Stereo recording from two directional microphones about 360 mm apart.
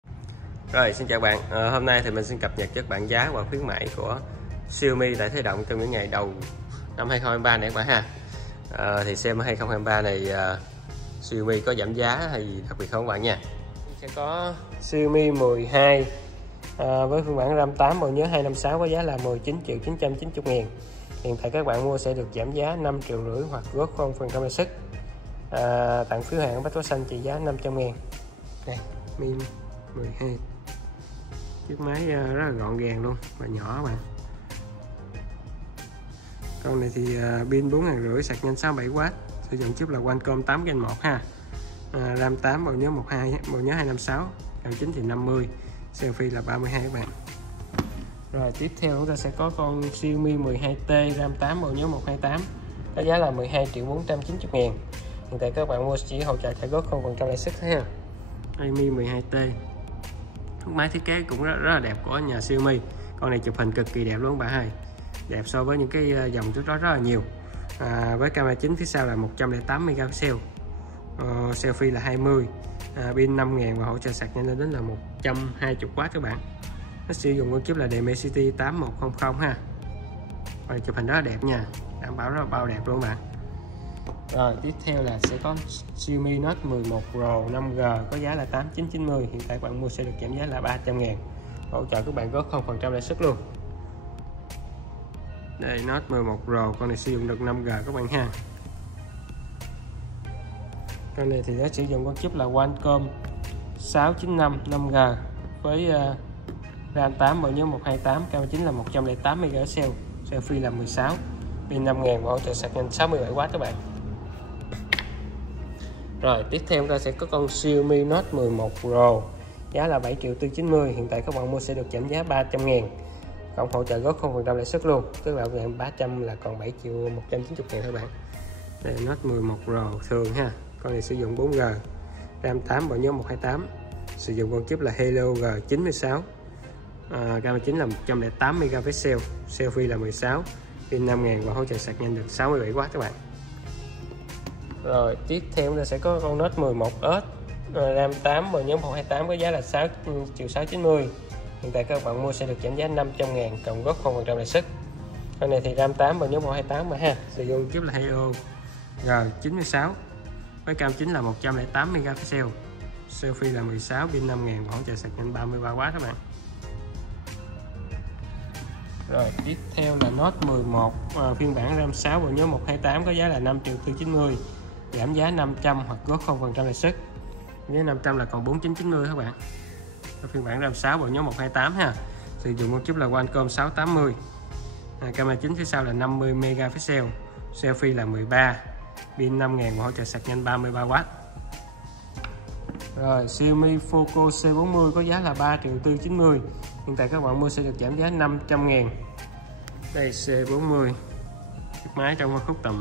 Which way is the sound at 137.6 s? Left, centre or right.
Centre.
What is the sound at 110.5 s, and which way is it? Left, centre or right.
Speech, centre.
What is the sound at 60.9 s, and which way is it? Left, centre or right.
Speech, centre.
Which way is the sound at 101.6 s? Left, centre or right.
Centre.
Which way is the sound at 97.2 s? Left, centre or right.
Right.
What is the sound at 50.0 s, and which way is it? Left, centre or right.
Speech, centre.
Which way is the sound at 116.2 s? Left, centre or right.
Centre.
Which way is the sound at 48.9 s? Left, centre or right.
Right.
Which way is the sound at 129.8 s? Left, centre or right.
Centre.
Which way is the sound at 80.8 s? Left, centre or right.
Centre.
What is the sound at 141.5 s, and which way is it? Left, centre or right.
Speech, centre.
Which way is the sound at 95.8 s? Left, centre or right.
Right.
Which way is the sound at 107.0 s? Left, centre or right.
Right.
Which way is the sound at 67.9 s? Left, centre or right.
Centre.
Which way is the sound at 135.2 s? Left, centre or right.
Centre.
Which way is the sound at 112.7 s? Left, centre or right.
Centre.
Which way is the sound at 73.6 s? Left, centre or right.
Centre.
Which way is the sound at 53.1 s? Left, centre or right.
Centre.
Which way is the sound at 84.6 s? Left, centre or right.
Centre.